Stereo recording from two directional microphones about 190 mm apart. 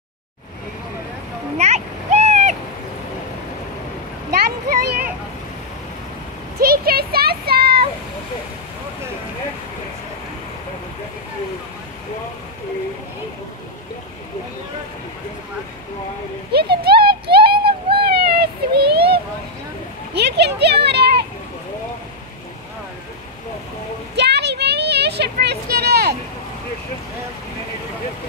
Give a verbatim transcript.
Not yet. Not until your teacher says so. Okay. Okay. Next. So we're getting to twelve three. You can do it. Get in the water, sweetie. You can do it. Daddy, maybe you should first get in.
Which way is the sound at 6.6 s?
50° right (ahead or behind).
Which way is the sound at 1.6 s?
35° right (ahead or behind).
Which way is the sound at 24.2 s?
60° right (ahead or behind).